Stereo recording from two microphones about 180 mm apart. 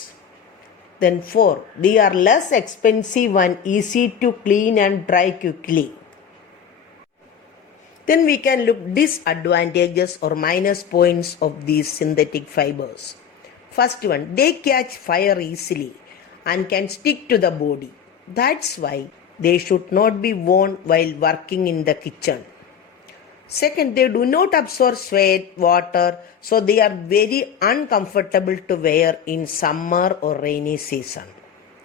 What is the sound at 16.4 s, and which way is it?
Speech, 60° left (ahead or behind).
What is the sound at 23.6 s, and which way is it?
Speech, 60° left (ahead or behind).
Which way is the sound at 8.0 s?
50° left (ahead or behind).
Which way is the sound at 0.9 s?
55° left (ahead or behind).